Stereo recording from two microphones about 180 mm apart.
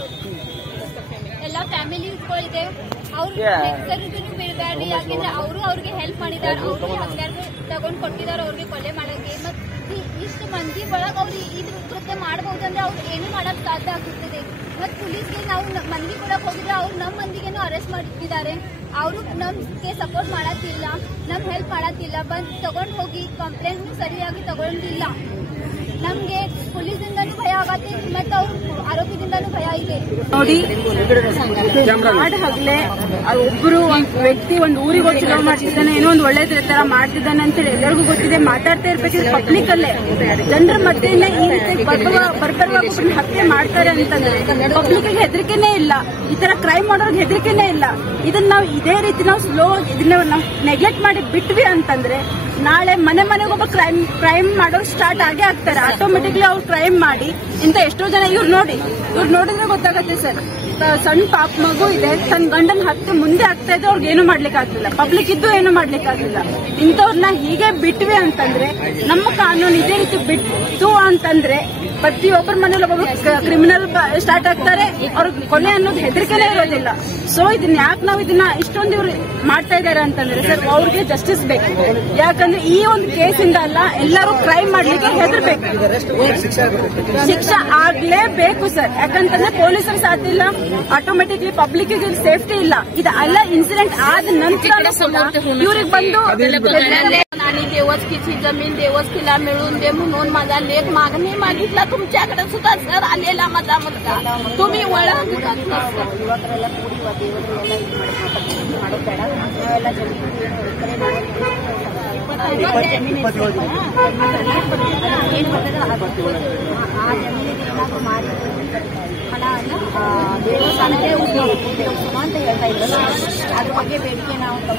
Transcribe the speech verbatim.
ಎಲ್ಲ ಫ್ಯಾಮಿಲಿಸ್ಗಳಿದೆ, ಅವ್ರು ಹೆಸರಿಗೂ ಬಿಡಬೇಡ್ರಿ. ಯಾಕೆಂದ್ರೆ ಅವರು ಅವ್ರಿಗೆ ಹೆಲ್ಪ್ ಮಾಡಿದಾರೆ, ಅವ್ರಿಗೆ ಹಂಗಾರ್ಗೆ ತಗೊಂಡ್ ಕೊಟ್ಟಿದಾರೆ ಅವ್ರಿಗೆ ಕೊಲೆ ಮಾಡಕ್ಕೆ. ಮತ್ತೆ ಇಷ್ಟು ಮಂದಿ ಒಳಗೆ ಅವ್ರು ಇದು ಕೃತ್ಯ ಮಾಡಬಹುದು ಅಂದ್ರೆ ಅವ್ರು ಏನು ಮಾಡಕ್ ಸಾಧ್ಯ ಆಗುತ್ತದೆ. ಮತ್ತೆ ಪೊಲೀಸ್ಗೆ ನಾವು ಮಂದಿ ಕೊಡಕ್ ಹೋಗಿದ್ರೆ ಅವ್ರು ನಮ್ಮ ಮಂದಿಗೇನು ಅರೆಸ್ಟ್ ಮಾಡಿಟ್ಟಿದ್ದಾರೆ. ಅವರು ನಮ್ಗೆ ಸಪೋರ್ಟ್ ಮಾಡತ್ತಿಲ್ಲ, ನಮ್ ಹೆಲ್ಪ್ ಮಾಡತ್ತಿಲ್ಲ. ಬಂದ್ ತಗೊಂಡ್ ಹೋಗಿ ಕಂಪ್ಲೇಂಟ್ ಸರಿಯಾಗಿ ತಗೊಂಡಿಲ್ಲ. ನಮ್ಗೆ ಪೊಲೀಸಿಂದನೂ ಭಯ ಆಗತ್ತೆ ಮತ್ತೆ ಅವ್ರ ಆರೋಪಿದಿಂದನೂ ಭಯ ಇದೆ. ನೋಡಿ ಹಾಡ್ ಹಗ್ಲೆ ಒಬ್ಬರು ಒಂದ್ ವ್ಯಕ್ತಿ ಒಂದ್ ಊರಿಗೆ ಹೋಗಿ ಚಲೋ ಮಾಡ್ತಿದ್ದಾನೆ, ಏನೋ ಒಂದ್ ಒಳ್ಳೆ ತರ ಮಾಡ್ತಿದ್ದಾನೆ ಅಂತೇಳಿ ಎಲ್ಲರಿಗೂ ಗೊತ್ತಿದೆ. ಮಾತಾಡ್ತಾ ಇರ್ಬೇಕಿದ್ರೆ ಪಬ್ಲಿಕ್ ಅಲ್ಲೇ ಜನರ ಮಧ್ಯೆಯಿಂದ ಈ ರೀತಿ ಬರ್ಬರುವಾಗ ಹತ್ಯೆ ಮಾಡ್ತಾರೆ ಅಂತಂದ್ರೆ ಪಬ್ಲಿಕ್ ಹೆದರಿಕೆನೇ ಇಲ್ಲ. ಈ ತರ ಕ್ರೈಮ್ ಮಾಡೋರ್ಗೆ ಹೆದರಿಕೆನೇ ಇಲ್ಲ. ಇದನ್ನ ನಾವು ಇದೇ ರೀತಿ ನಾವು ಸ್ಲೋ ಇದನ್ನ ನಾವು ನೆಗ್ಲೆಕ್ಟ್ ಮಾಡಿ ಬಿಟ್ವಿ ಅಂತಂದ್ರೆ ನಾಳೆ ಮನೆ ಮನೆಗೆ ಒಬ್ಬ ಕ್ರೈಮ್ ಕ್ರೈಮ್ ಮಾಡೋರು ಸ್ಟಾರ್ಟ್ ಆಗೇ ಆಗ್ತಾರೆ. ಆಟೋಮೆಟಿಕ್ಲಿ ಅವ್ರು ಕ್ರೈಮ್ ಮಾಡಿ ಇಂತ ಎಷ್ಟೋ ಜನ ಇವ್ರು ನೋಡಿ ಇವ್ರು ನೋಡಿದ್ರೆ ಗೊತ್ತಾಗತ್ತೆ ಸರ್. ಸಣ್ಣ ಪಾಪ ಮಗು ಇದೆ, ತನ್ನ ಗಂಡನ ಹತ್ಯೆ ಮುಂದೆ ಆಗ್ತಾ ಇದ್ರೆ ಅವ್ರಿಗೆ ಏನು ಮಾಡ್ಲಿಕ್ಕೆ ಆಗ್ಲಿಲ್ಲ, ಪಬ್ಲಿಕ್ ಇದ್ದು ಏನು ಮಾಡ್ಲಿಕ್ಕೆ ಆಗ್ಲಿಲ್ಲ. ಇಂಥವ್ರನ್ನ ಹೀಗೆ ಬಿಟ್ವಿ ಅಂತಂದ್ರೆ ನಮ್ಮ ಕಾನೂನು ಇದೇ ರೀತಿ ಬಿಟ್ಟು ಅಂತಂದ್ರೆ ಪ್ರತಿಯೊಬ್ಬರ ಮನೇಲಿ ಒಬ್ಬೊಬ್ಬ ಕ್ರಿಮಿನಲ್ ಸ್ಟಾರ್ಟ್ ಆಗ್ತಾರೆ. ಅವ್ರಿಗೆ ಕೊಲೆ ಅನ್ನೋದು ಹೆದರಿಕೆನೇ ಇರೋದಿಲ್ಲ. ಸೊ ಇದನ್ನ ಯಾಕೆ ನಾವು ಇದನ್ನ ಇಷ್ಟೊಂದು ಇವ್ರು ಮಾಡ್ತಾ ಇದಾರೆ ಅಂತಂದ್ರೆ ಸರ್ ಅವ್ರಿಗೆ ಜಸ್ಟಿಸ್ ಬೇಕು. ಯಾಕಂದ್ರೆ ಈ ಒಂದು ಕೇಸಿಂದ ಅಲ್ಲ, ಎಲ್ಲರೂ ಕ್ರೈಮ್ ಮಾಡ್ಲಿಕ್ಕೆ ಹೆದರ್ಬೇಕು, ಶಿಕ್ಷೆ ಆಗ್ಲೇಬೇಕು ಸರ್. ಯಾಕಂತಂದ್ರೆ ಪೊಲೀಸರು ಸಾಥ್ ಇಲ್ಲ, ಆಟೋಮೆಟಿಕ್ಲಿ ಪಬ್ಲಿಕ್ ಸೇಫ್ಟಿ ಇಲ್ಲ. ಇದು ಅಲ್ಲ ಇನ್ಸಿಡೆಂಟ್ ಆದ ನಂತರ ಇವ್ರಿಗೆ ಬಂದು आणि देवस्थीची जमीन देवस्थीला मिळून दे म्हणून माझा लेख मागणी मागितला तुमच्याकडे सुद्धा सर आलेला माझा मुलगा. तुम्ही ओळखता ಹಣವನ್ನು ದೇವಸ್ಥಾನಕ್ಕೆ ಉಪಯೋಗಿಸುವ ಅಂತ ಹೇಳ್ತಾ ಇದ್ರು. ಅದ್ರ ಬಗ್ಗೆ ಬೇಡಿಕೆ ನಾವು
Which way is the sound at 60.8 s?
20° right (ahead or behind).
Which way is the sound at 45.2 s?
5° right (ahead or behind).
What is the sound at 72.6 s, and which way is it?
Speech, centre (ahead or behind).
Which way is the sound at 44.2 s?
50° left (ahead or behind).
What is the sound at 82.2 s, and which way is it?
Speech, centre (ahead or behind).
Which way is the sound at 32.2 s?
10° right (ahead or behind).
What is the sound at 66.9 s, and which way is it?
Speech, centre (ahead or behind).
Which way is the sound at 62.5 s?
10° right (ahead or behind).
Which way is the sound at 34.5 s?
10° right (ahead or behind).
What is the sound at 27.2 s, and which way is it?
Speech, 10° right (ahead or behind).